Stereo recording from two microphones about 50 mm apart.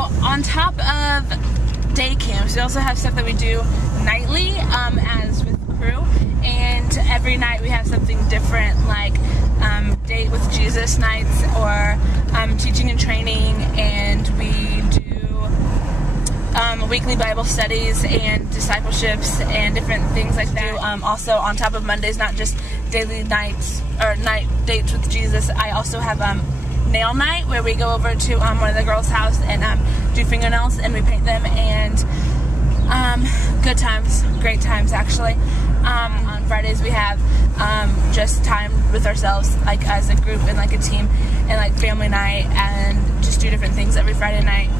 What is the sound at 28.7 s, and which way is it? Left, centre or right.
Speech, right.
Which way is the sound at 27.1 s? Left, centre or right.
Centre.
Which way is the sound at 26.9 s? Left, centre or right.
Centre.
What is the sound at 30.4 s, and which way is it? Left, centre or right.
Speech, centre.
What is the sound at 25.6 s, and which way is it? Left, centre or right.
Speech, right.